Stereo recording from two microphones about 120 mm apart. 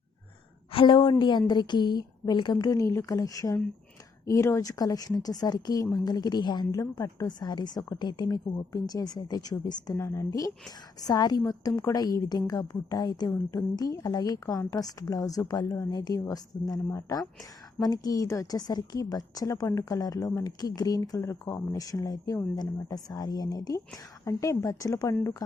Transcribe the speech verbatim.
Hello అండి అందరికీ, welcome to Neelu collection. ఈరోజు కలెక్షన్ వచ్చేసరికి మంగళగిరి హ్యాండ్లూమ్ పట్టు శారీస్ ఒకటైతే మీకు ఓపెన్ చేసి అయితే చూపిస్తున్నానండి. శారీ మొత్తం కూడా ఈ విధంగా బుట్ట అయితే ఉంటుంది, అలాగే కాంట్రాస్ట్ బ్లౌజు పళ్ళు అనేది వస్తుందన్నమాట. మనకి ఇది వచ్చేసరికి బచ్చల పండు కలర్లో మనకి గ్రీన్ కలర్ కాంబినేషన్లో అయితే ఉందన్నమాట శారీ అనేది. అంటే బచ్చల పండు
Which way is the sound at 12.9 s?
30° left (ahead or behind).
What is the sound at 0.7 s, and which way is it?
A woman's voice, 45° left (ahead or behind).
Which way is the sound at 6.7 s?
25° left (ahead or behind).